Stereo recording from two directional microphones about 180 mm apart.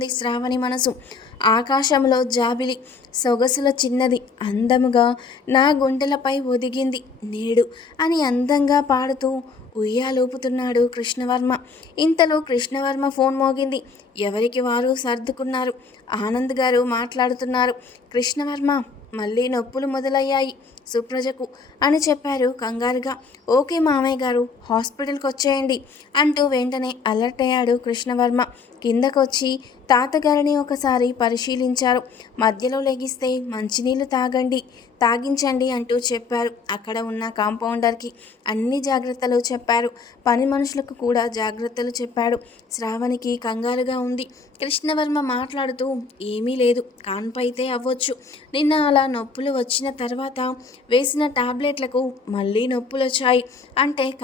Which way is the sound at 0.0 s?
25° left (ahead or behind).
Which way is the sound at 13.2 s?
10° left (ahead or behind).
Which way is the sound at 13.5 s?
25° left (ahead or behind).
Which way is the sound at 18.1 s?
25° left (ahead or behind).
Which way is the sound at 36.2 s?
20° left (ahead or behind).